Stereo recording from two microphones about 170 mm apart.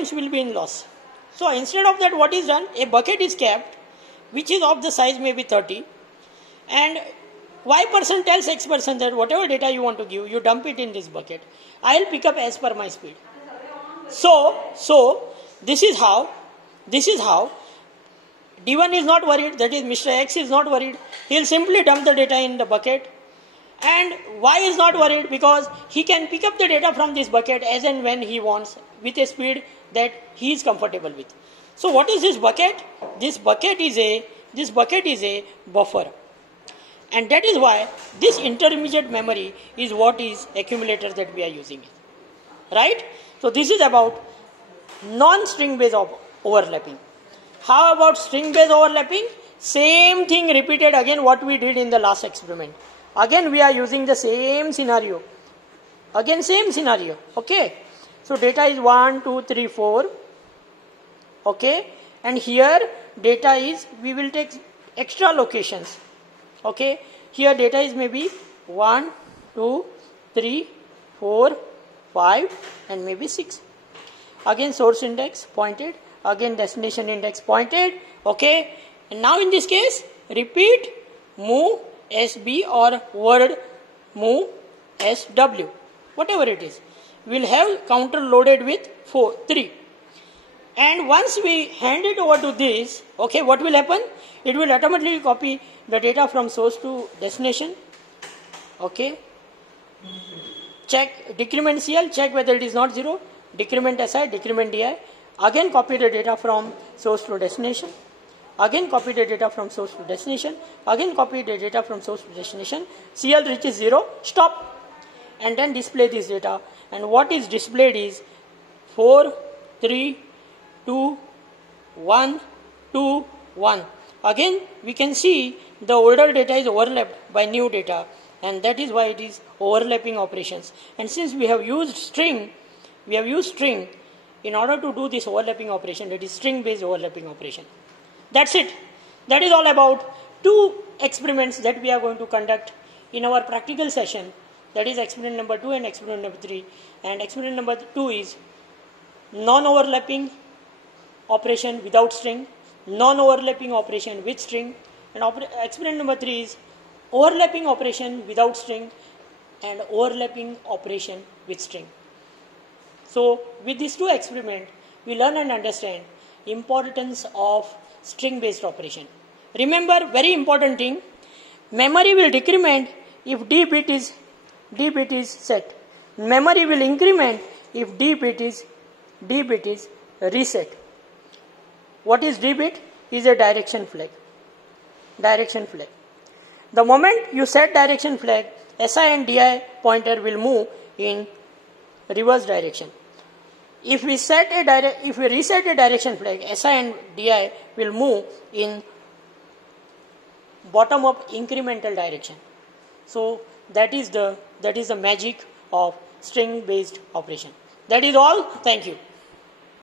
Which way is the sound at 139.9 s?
30° right (ahead or behind).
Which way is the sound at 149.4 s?
40° right (ahead or behind).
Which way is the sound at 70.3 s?
25° right (ahead or behind).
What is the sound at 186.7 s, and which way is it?
Speech, 15° right (ahead or behind).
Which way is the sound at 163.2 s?
35° right (ahead or behind).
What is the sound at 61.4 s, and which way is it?
A woman's voice, 20° right (ahead or behind).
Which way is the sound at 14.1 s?
35° right (ahead or behind).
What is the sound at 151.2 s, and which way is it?
A woman's voice, 35° right (ahead or behind).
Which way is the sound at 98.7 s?
30° right (ahead or behind).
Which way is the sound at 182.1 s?
20° right (ahead or behind).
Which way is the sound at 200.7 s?
25° right (ahead or behind).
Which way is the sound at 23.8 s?
40° right (ahead or behind).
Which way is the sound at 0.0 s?
40° right (ahead or behind).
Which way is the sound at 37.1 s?
45° right (ahead or behind).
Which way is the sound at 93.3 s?
35° right (ahead or behind).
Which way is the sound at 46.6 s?
35° right (ahead or behind).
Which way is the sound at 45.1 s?
25° right (ahead or behind).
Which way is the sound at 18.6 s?
40° right (ahead or behind).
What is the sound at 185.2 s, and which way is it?
A woman's voice, 20° right (ahead or behind).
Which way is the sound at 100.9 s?
30° right (ahead or behind).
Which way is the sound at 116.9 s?
30° right (ahead or behind).